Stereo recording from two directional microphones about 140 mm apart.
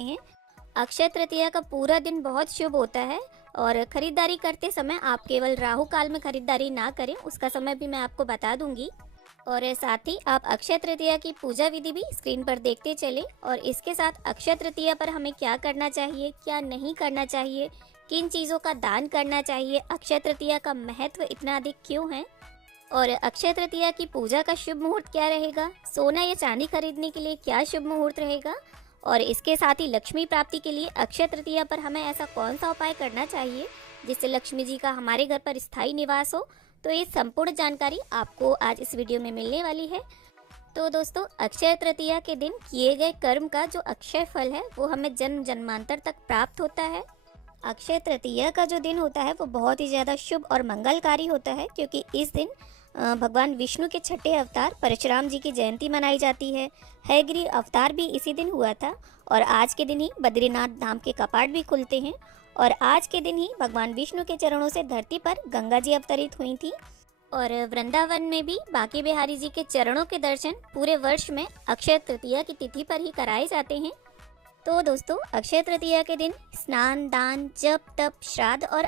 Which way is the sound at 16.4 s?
30° right (ahead or behind).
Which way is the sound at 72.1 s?
30° right (ahead or behind).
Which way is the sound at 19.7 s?
45° right (ahead or behind).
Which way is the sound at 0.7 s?
45° right (ahead or behind).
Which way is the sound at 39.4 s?
30° right (ahead or behind).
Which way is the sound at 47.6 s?
45° right (ahead or behind).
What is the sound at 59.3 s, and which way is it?
A woman's voice, 50° right (ahead or behind).